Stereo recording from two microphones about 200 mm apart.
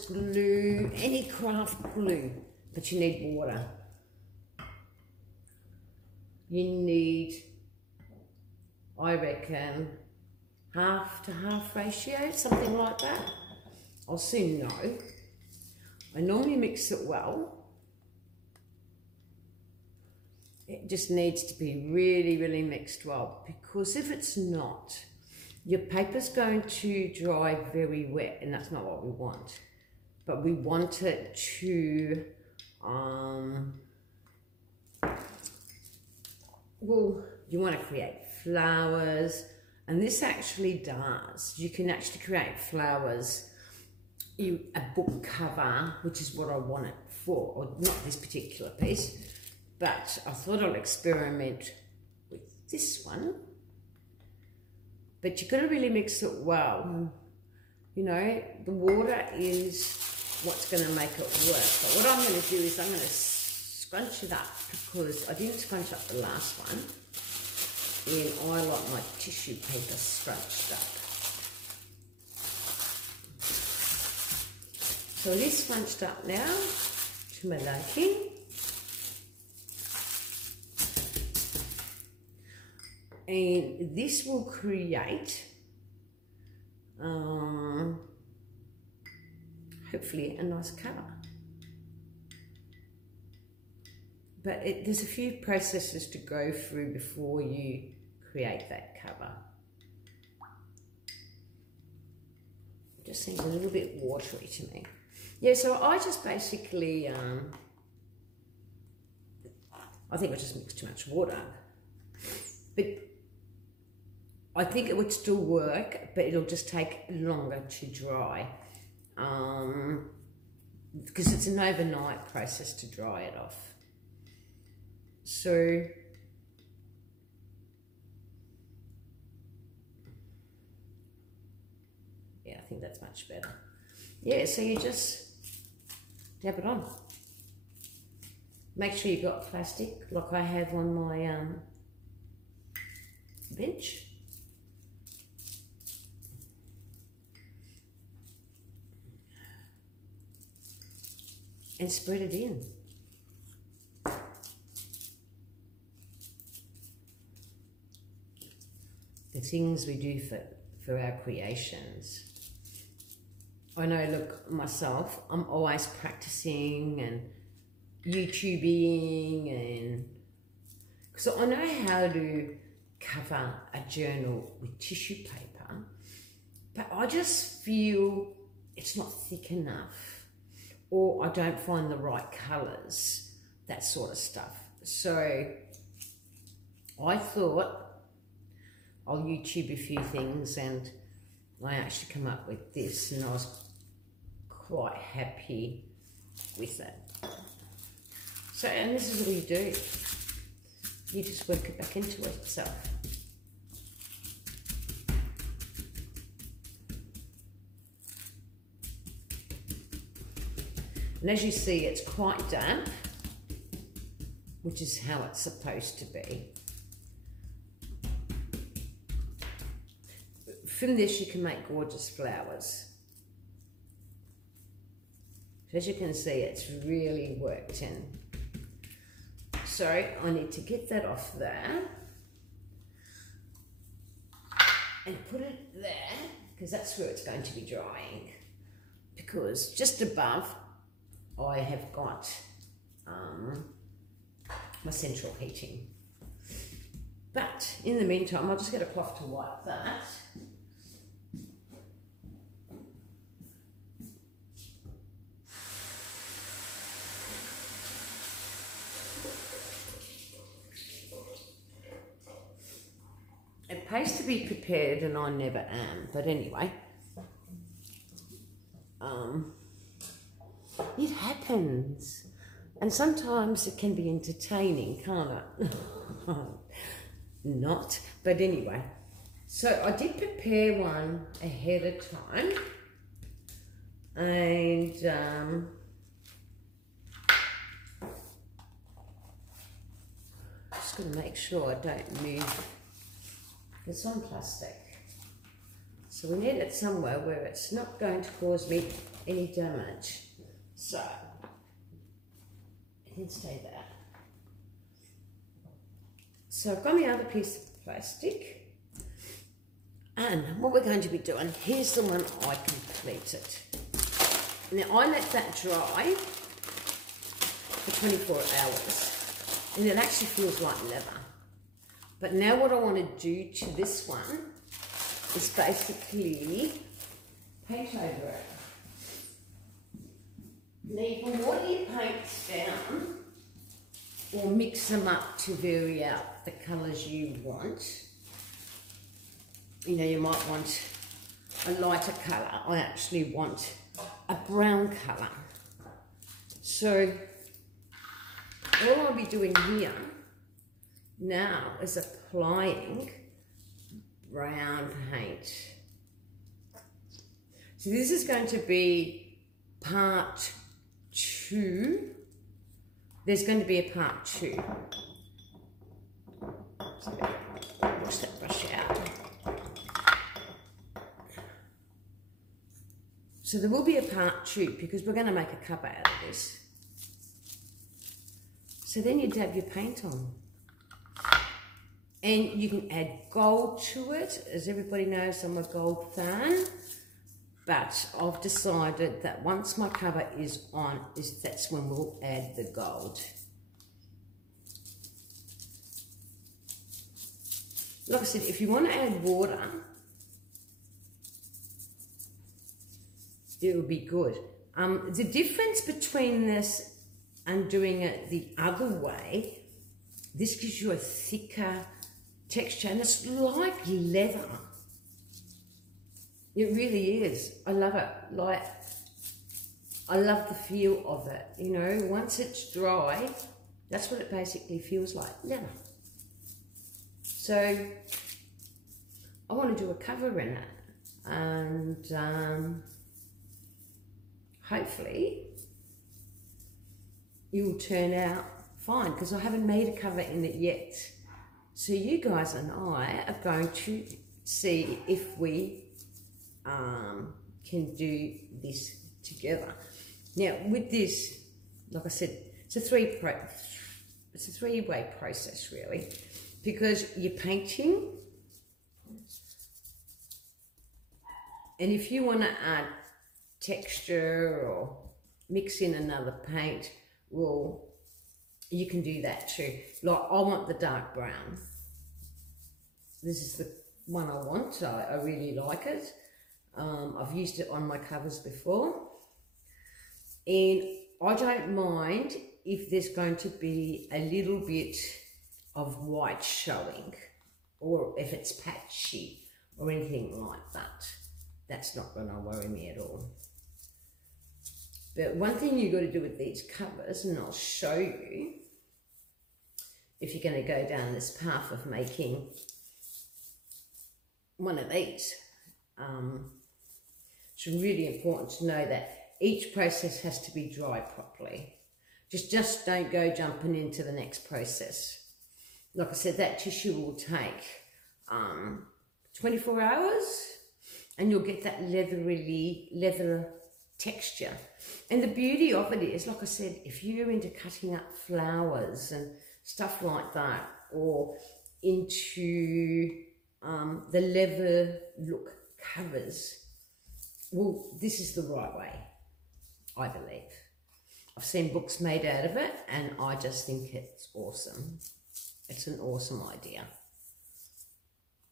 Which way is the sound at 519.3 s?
45° right (ahead or behind).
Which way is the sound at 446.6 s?
45° right (ahead or behind).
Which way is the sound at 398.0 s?
45° right (ahead or behind).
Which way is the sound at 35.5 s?
40° right (ahead or behind).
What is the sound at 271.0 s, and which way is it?
A woman's voice, 20° right (ahead or behind).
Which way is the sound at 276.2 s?
45° right (ahead or behind).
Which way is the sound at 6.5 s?
45° right (ahead or behind).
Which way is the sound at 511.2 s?
40° right (ahead or behind).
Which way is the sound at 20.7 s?
45° right (ahead or behind).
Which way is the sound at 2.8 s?
50° right (ahead or behind).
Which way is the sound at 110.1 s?
45° right (ahead or behind).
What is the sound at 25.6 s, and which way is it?
Speech, 45° right (ahead or behind).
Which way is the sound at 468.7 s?
45° right (ahead or behind).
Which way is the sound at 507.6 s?
45° right (ahead or behind).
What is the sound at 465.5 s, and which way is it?
Speech, 45° right (ahead or behind).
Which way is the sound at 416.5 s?
45° right (ahead or behind).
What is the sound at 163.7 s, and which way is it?
Speech, 45° right (ahead or behind).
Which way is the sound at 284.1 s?
45° right (ahead or behind).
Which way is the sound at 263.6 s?
5° right (ahead or behind).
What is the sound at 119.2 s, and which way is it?
Mantra, 45° right (ahead or behind).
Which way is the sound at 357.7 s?
45° right (ahead or behind).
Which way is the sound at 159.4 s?
40° right (ahead or behind).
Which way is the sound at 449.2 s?
45° right (ahead or behind).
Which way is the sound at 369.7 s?
5° right (ahead or behind).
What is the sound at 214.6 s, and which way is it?
Speech, 40° right (ahead or behind).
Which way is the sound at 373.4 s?
45° right (ahead or behind).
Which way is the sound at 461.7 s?
45° right (ahead or behind).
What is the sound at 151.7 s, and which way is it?
Speech, 45° right (ahead or behind).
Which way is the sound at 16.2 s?
45° right (ahead or behind).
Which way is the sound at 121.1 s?
45° right (ahead or behind).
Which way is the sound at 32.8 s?
45° right (ahead or behind).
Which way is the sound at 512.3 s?
45° right (ahead or behind).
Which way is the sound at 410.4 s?
45° right (ahead or behind).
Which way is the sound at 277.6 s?
45° right (ahead or behind).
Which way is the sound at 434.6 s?
45° right (ahead or behind).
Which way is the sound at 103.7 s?
45° right (ahead or behind).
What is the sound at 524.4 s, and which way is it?
Speech, 45° right (ahead or behind).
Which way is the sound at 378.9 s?
40° right (ahead or behind).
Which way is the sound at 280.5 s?
50° right (ahead or behind).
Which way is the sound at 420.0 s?
45° right (ahead or behind).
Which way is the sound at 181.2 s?
45° right (ahead or behind).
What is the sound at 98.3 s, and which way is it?
Speech, 45° right (ahead or behind).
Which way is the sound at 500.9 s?
45° right (ahead or behind).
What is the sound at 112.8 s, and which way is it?
Speech, 45° right (ahead or behind).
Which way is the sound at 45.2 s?
50° right (ahead or behind).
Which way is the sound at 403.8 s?
45° right (ahead or behind).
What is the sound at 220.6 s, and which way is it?
Speech, 50° right (ahead or behind).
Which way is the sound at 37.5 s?
50° right (ahead or behind).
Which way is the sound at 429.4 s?
45° right (ahead or behind).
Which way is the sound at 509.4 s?
45° right (ahead or behind).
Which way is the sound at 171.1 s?
45° right (ahead or behind).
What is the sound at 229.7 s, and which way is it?
Speech, 45° right (ahead or behind).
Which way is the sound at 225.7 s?
45° right (ahead or behind).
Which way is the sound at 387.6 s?
45° right (ahead or behind).